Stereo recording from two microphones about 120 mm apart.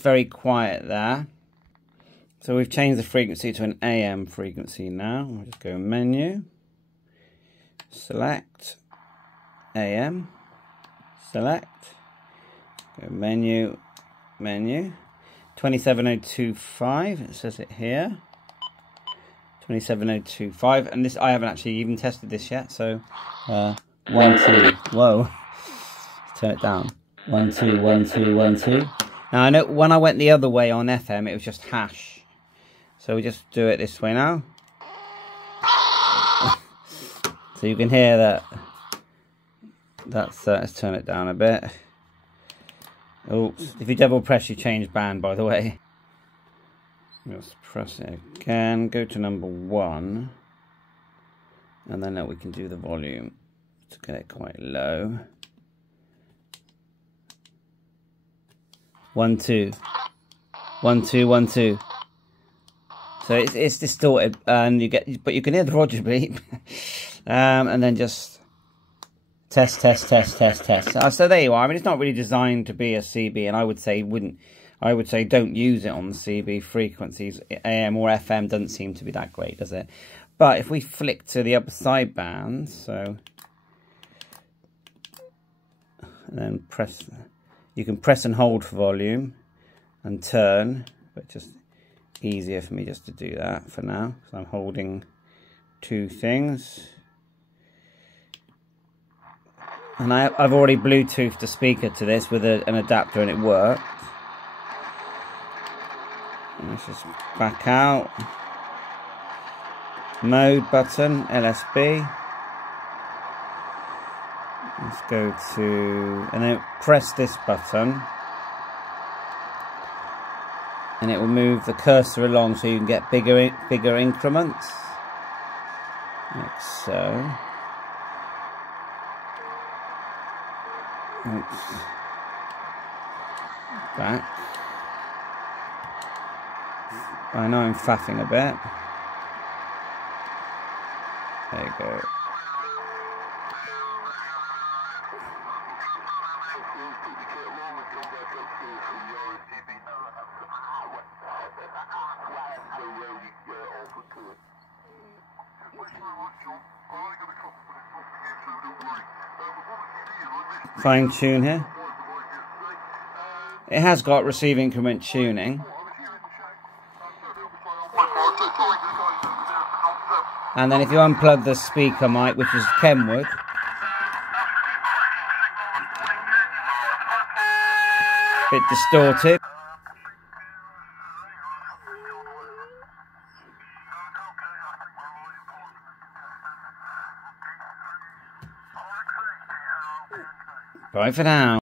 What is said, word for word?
very quiet there. So we've changed the frequency to an A M frequency now. We'll just go menu, select, A M, select, go menu, menu, twenty-seven oh two five, it says it here, twenty-seven oh two five, and this, I haven't actually even tested this yet, so, uh, one, two, whoa, let's turn it down, one, two, one, two, one, two. Now I know when I went the other way on F M, it was just hash. So we just do it this way now. So you can hear that. That's uh, let's turn it down a bit. Oh, if you double press, you change band. By the way, let's press it again. Go to number one, and then we can do the volume to get it quite low. One two, one two, one two. So it's, it's distorted, and you get, but you can hear the Roger beep, um, and then just test, test, test, test, test. Uh, so there you are. I mean, it's not really designed to be a C B, and I would say wouldn't. I would say don't use it on the C B frequencies. A M or F M doesn't seem to be that great, does it? But if we flick to the upper side band, so and then press, you can press and hold for volume and turn, but just easier for me just to do that for now, because I'm holding two things. And I, I've already Bluetoothed the speaker to this with a, an adapter, and it worked. Let's just back out. Mode button, L S B. Let's go to, and then press this button, and it will move the cursor along so you can get bigger, bigger increments, like so. Oops. Back. I know I'm faffing a bit. There you go. Fine tune here. It has got receive increment tuning. And then if you unplug the speaker mic, which is Kenwood, bit distorted. Bye for now.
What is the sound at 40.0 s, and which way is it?
Speech, 5° left (ahead or behind).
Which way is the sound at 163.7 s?
15° left (ahead or behind).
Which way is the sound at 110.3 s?
25° left (ahead or behind).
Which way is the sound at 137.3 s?
25° left (ahead or behind).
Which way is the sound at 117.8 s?
30° right (ahead or behind).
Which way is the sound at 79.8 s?
10° left (ahead or behind).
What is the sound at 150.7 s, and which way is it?
Radio, 25° right (ahead or behind).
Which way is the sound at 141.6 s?
25° right (ahead or behind).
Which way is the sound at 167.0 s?
35° right (ahead or behind).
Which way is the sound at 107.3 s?
25° left (ahead or behind).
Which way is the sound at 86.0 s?
20° left (ahead or behind).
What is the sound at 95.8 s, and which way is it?
Speech, 25° left (ahead or behind).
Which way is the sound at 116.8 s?
25° left (ahead or behind).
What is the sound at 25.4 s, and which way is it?
Gasp, 35° right (ahead or behind).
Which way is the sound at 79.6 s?
10° right (ahead or behind).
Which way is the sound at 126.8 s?
25° left (ahead or behind).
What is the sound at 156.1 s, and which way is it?
Radio, 35° right (ahead or behind).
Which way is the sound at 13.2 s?
20° left (ahead or behind).